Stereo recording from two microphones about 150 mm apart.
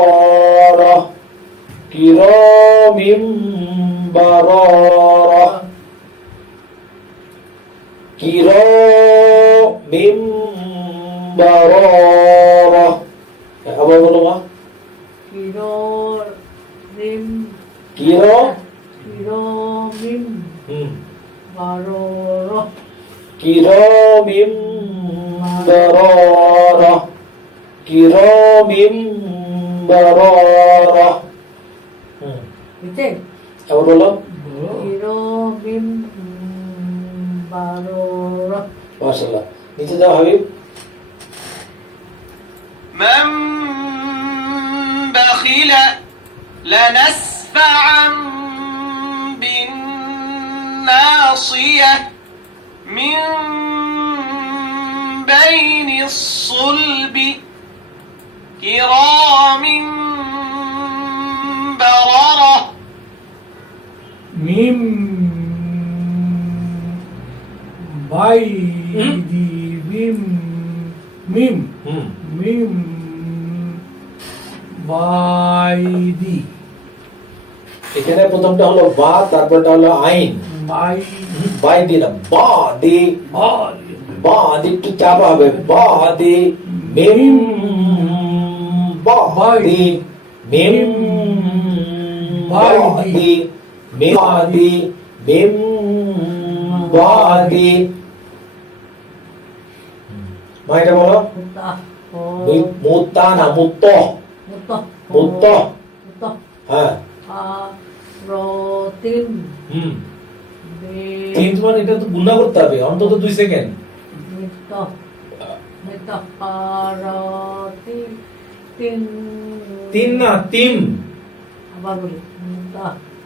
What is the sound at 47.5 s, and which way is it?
Music, 30° right (ahead or behind).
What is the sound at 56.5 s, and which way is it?
Speech, 30° right (ahead or behind).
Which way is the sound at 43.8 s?
30° right (ahead or behind).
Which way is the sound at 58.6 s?
30° right (ahead or behind).